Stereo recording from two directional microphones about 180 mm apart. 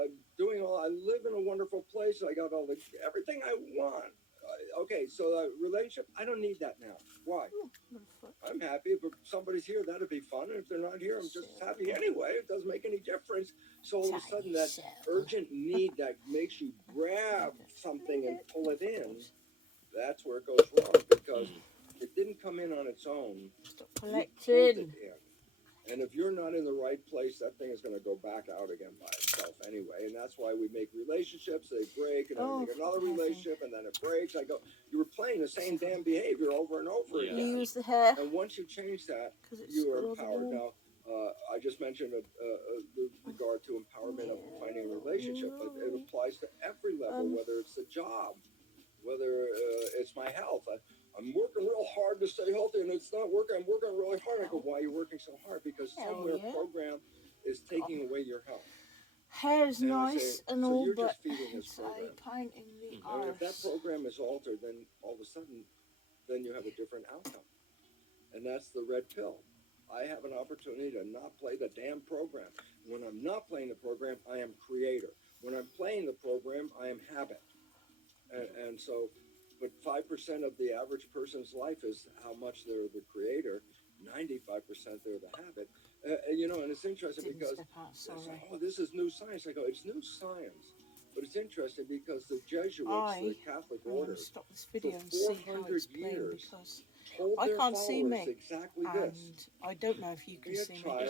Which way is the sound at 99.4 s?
20° left (ahead or behind).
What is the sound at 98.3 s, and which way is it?
Speech, 40° right (ahead or behind).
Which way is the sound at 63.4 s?
45° right (ahead or behind).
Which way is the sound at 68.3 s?
40° right (ahead or behind).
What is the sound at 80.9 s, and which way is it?
Speech, 40° right (ahead or behind).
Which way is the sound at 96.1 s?
35° right (ahead or behind).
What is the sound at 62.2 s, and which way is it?
Speech, 20° left (ahead or behind).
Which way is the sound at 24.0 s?
20° left (ahead or behind).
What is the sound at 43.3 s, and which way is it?
Speech, 40° right (ahead or behind).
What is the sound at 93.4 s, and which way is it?
Speech, 40° right (ahead or behind).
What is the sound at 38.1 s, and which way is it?
Speech, 40° right (ahead or behind).